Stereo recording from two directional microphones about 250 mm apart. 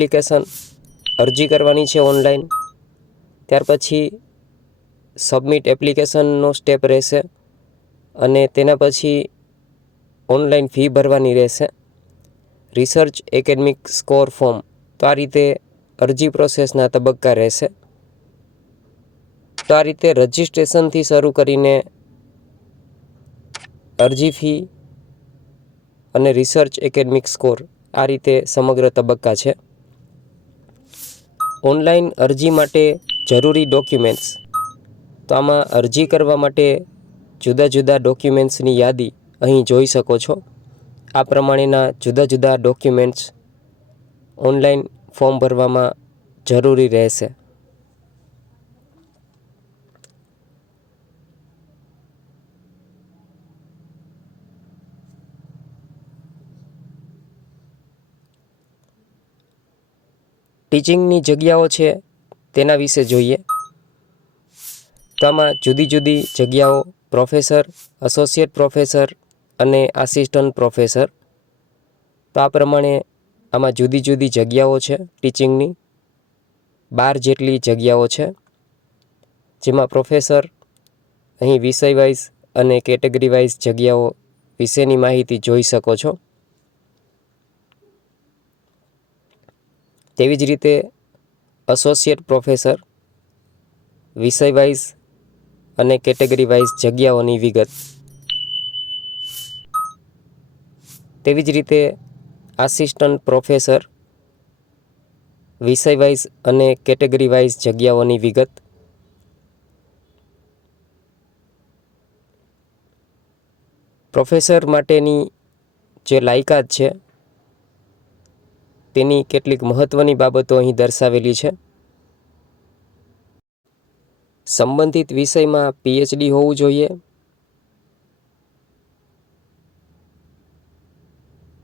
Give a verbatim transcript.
Application અરજી કરવાની છે ઓનલાઈન. ત્યાર પછી સબમિટ એપ્લિકેશનનો સ્ટેપ રહેશે અને તેના પછી ઓનલાઈન ફી ભરવાની રહેશે. રિસર્ચ એકેડમિક સ્કોર ફોર્મ, તો આ રીતે અરજી પ્રોસેસના તબક્કા રહેશે. તો આ રીતે રજિસ્ટ્રેશનથી શરૂ કરીને અરજી ફી અને રિસર્ચ એકેડમિક સ્કોર, આ રીતે સમગ્ર તબક્કા છે. ઓનલાઈન અરજી માટે જરૂરી ડોક્યુમેન્ટ્સ, તો આમાં અરજી કરવા માટે જુદા જુદા ડોક્યુમેન્ટ્સની યાદી અહીં જોઈ શકો છો. આ પ્રમાણેના જુદા જુદા ડોક્યુમેન્ટ્સ ઓનલાઈન ફોર્મ ભરવામાં જરૂરી રહેશે. ટીચિંગની જગ્યાઓ છે તેના વિશે જોઈએ તો આમાં જુદી જુદી જગ્યાઓ પ્રોફેસર, એસોસિએટ પ્રોફેસર અને આસિસ્ટન્ટ પ્રોફેસર, તો આ પ્રમાણે આમાં જુદી જુદી જગ્યાઓ છે ટીચિંગની. બાર જેટલી જગ્યાઓ છે, જેમાં પ્રોફેસર અહીં વિષય વાઇઝ અને કેટેગરી વાઇઝ જગ્યાઓ વિશેની માહિતી જોઈ શકો છો. તેવી જ રીતે એસોસિએટ પ્રોફેસર વિષય વાઇઝ અને કેટેગરી વાઇઝ જગ્યાઓની વિગત. તેવી જ રીતે આસિસ્ટન્ટ પ્રોફેસર વિષય વાઇઝ અને કેટેગરી વાઇઝ જગ્યાઓની વિગત. પ્રોફેસર માટેની જે લાયકાત છે તેની કેટલીક મહત્ત્વની બાબતો અહીં દર્શાવેલી છે. સંબંધિત વિષયમાં પીએચડી હોવું જોઈએ.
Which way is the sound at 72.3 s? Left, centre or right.
Left.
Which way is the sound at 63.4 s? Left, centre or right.
Centre.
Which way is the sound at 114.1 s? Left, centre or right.
Left.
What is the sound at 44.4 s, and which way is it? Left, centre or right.
Speech, left.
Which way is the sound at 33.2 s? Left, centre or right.
Left.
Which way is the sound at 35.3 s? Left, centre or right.
Left.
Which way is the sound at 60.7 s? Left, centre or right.
Left.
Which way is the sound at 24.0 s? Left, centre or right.
Left.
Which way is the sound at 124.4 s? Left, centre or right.
Left.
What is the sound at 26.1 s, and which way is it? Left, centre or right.
Speech, left.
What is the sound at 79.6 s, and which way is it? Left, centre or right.
Speech, left.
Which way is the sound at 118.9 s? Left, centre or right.
Left.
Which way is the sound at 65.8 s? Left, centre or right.
Left.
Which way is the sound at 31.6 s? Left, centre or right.
Left.